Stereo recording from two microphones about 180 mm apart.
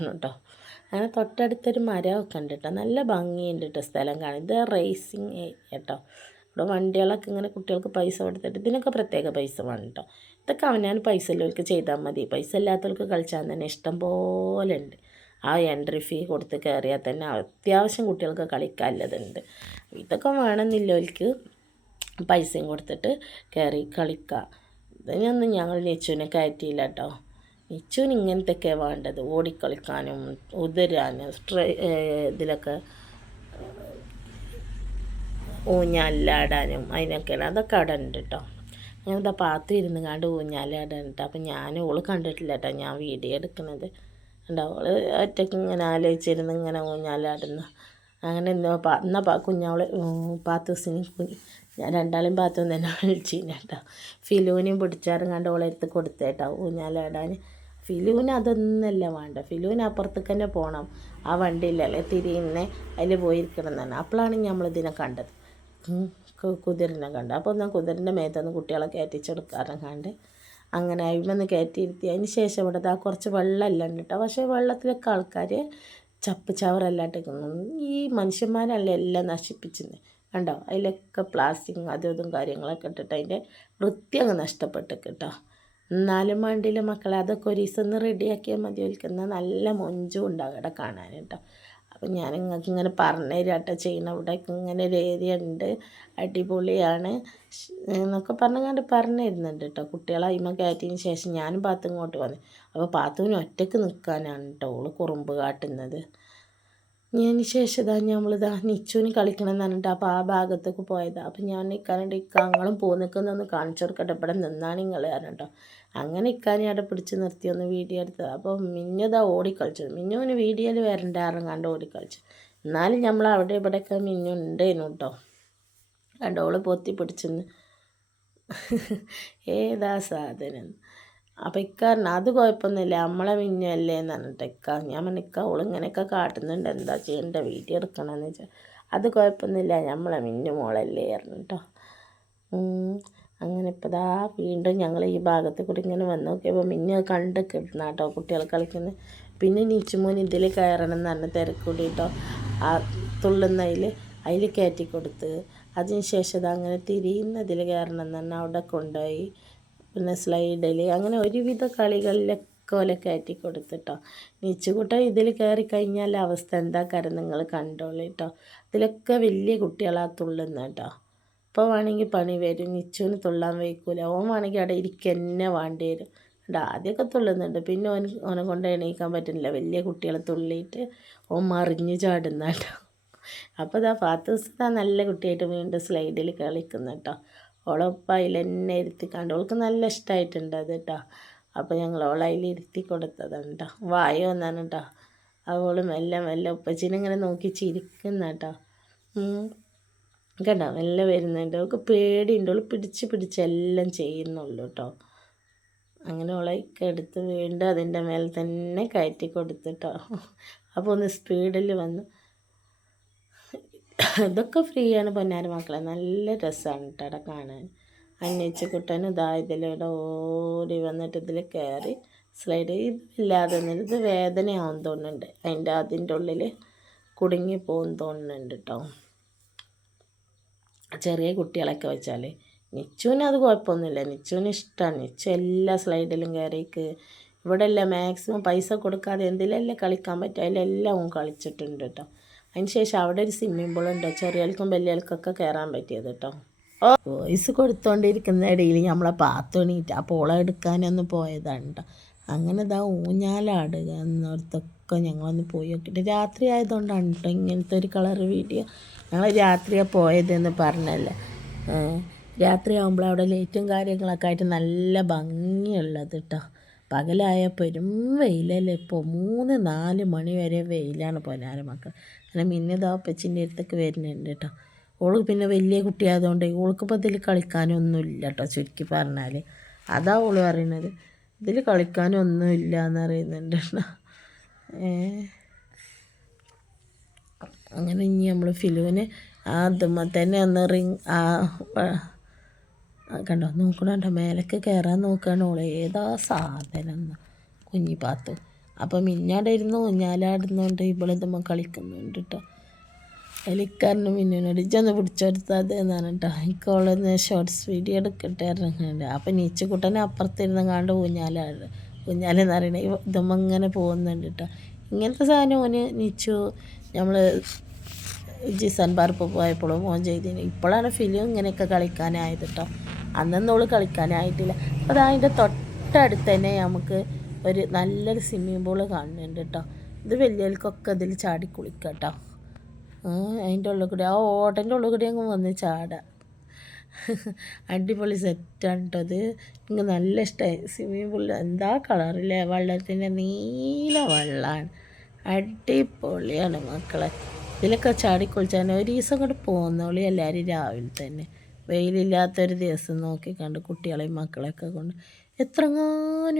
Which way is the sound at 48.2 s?
5° left (ahead or behind).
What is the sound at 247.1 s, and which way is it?
Speech, 10° right (ahead or behind).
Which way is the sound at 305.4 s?
5° right (ahead or behind).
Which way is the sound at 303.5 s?
Centre (ahead or behind).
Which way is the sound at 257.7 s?
35° right (ahead or behind).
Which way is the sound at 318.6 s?
55° left (ahead or behind).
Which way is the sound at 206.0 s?
Centre (ahead or behind).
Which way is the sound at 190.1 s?
Centre (ahead or behind).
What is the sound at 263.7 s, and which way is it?
Speech, 25° right (ahead or behind).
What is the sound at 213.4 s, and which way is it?
Cough, 5° right (ahead or behind).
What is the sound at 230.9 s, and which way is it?
Speech, centre (ahead or behind).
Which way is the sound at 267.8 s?
20° right (ahead or behind).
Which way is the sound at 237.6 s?
Centre (ahead or behind).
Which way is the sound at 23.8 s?
Centre (ahead or behind).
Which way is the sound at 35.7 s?
10° left (ahead or behind).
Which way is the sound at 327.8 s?
15° right (ahead or behind).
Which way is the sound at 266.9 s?
30° right (ahead or behind).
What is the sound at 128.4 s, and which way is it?
A woman's voice, centre (ahead or behind).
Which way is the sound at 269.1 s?
20° right (ahead or behind).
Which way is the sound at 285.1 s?
5° right (ahead or behind).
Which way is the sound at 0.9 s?
Centre (ahead or behind).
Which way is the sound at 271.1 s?
10° right (ahead or behind).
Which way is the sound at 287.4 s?
10° left (ahead or behind).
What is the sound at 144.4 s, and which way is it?
A woman's voice, 5° left (ahead or behind).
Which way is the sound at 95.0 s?
Centre (ahead or behind).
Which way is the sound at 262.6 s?
45° right (ahead or behind).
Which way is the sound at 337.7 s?
5° right (ahead or behind).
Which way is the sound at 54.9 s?
10° right (ahead or behind).